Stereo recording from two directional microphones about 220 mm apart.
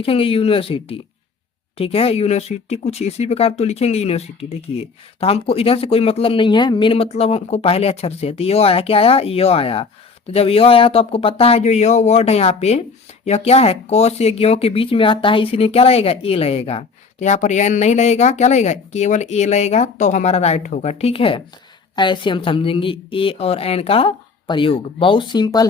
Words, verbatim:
लिखेंगे यूनिवर्सिटी, ठीक है, यूनिवर्सिटी कुछ इसी प्रकार तो लिखेंगे यूनिवर्सिटी। देखिए तो हमको इधर से कोई मतलब नहीं है, मेन मतलब हमको पहले अक्षर से, तो यो आया, क्या आया, यो आया। तो जब यो आया तो आपको पता है जो यो वर्ड है यहाँ पे, यह क्या है, क से ज्यों के बीच में आता है, इसलिए क्या लगेगा, ए लगेगा। तो यहाँ पर एन नहीं लगेगा, क्या लगेगा, केवल ए लगेगा, तो हमारा राइट होगा, ठीक है। ऐसे हम समझेंगे ए और एन का प्रयोग, बहुत सिंपल है।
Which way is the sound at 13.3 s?
30° left (ahead or behind).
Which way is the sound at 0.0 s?
25° left (ahead or behind).